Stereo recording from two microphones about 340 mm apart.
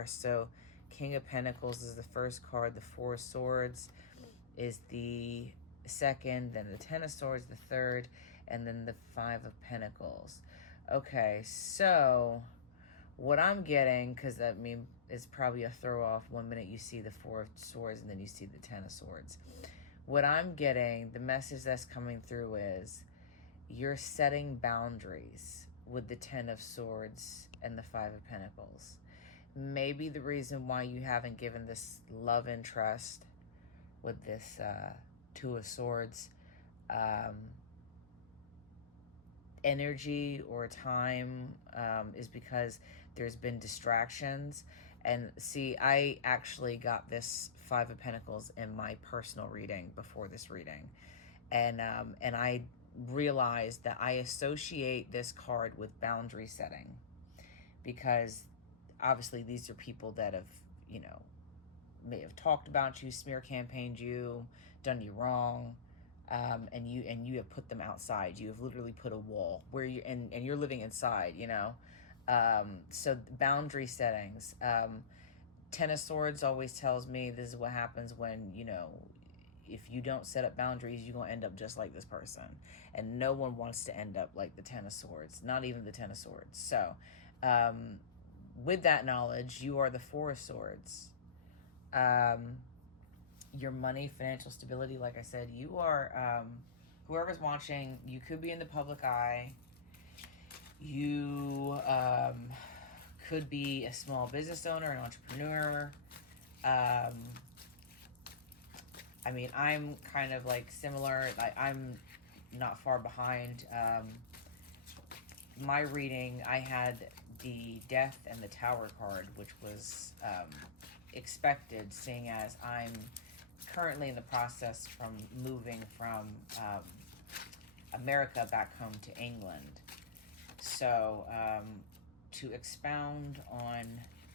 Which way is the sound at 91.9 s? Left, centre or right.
Left.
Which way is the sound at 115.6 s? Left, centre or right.
Left.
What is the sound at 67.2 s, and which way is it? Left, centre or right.
Speech, left.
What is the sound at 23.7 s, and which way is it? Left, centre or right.
Speech, left.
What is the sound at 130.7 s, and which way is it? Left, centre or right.
Speech, left.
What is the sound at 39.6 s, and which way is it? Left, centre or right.
Speech, left.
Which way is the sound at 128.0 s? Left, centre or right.
Left.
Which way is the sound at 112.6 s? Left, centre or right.
Left.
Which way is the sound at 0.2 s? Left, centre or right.
Centre.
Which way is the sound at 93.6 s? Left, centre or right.
Left.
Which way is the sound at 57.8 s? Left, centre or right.
Left.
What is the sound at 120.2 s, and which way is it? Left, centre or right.
Speech, left.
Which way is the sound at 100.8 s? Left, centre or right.
Left.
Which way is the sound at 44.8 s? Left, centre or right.
Left.